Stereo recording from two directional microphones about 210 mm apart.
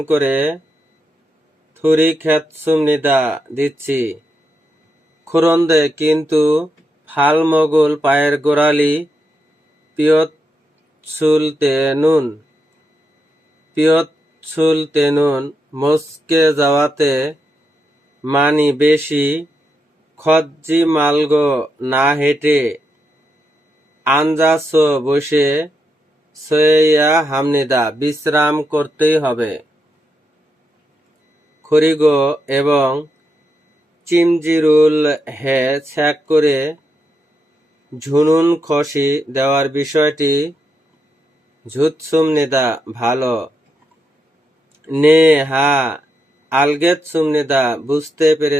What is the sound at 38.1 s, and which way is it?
Speech, 15° right (ahead or behind).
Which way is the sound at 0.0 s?
10° right (ahead or behind).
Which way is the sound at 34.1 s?
10° right (ahead or behind).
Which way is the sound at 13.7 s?
10° right (ahead or behind).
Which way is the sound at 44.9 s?
10° right (ahead or behind).